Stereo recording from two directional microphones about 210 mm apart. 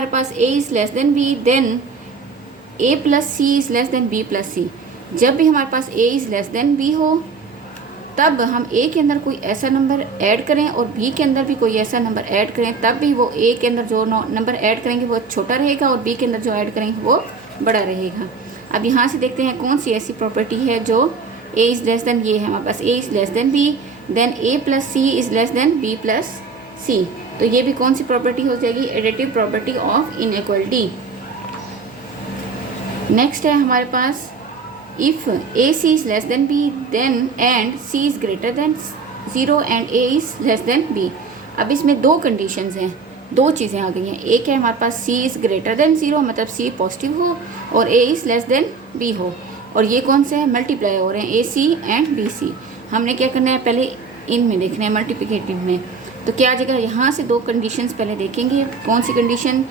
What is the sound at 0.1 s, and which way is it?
A woman's voice, 35° right (ahead or behind).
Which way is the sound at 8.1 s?
40° right (ahead or behind).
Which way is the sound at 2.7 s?
35° right (ahead or behind).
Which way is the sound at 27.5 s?
40° right (ahead or behind).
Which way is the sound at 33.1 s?
40° right (ahead or behind).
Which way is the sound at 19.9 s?
35° right (ahead or behind).